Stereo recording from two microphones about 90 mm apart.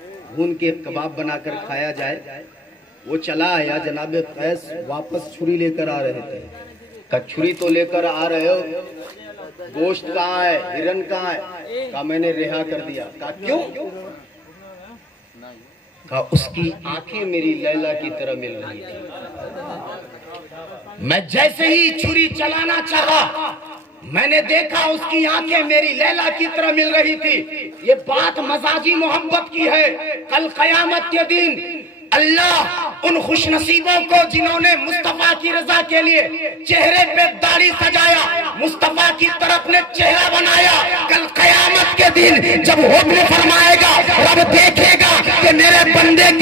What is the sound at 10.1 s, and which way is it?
A man's voice, 40° left (ahead or behind).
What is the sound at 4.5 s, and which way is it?
A man's voice, 45° left (ahead or behind).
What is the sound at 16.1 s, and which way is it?
Speech, 20° right (ahead or behind).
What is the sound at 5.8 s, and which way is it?
A man's voice, 40° left (ahead or behind).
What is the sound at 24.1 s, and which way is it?
A man's voice, 20° right (ahead or behind).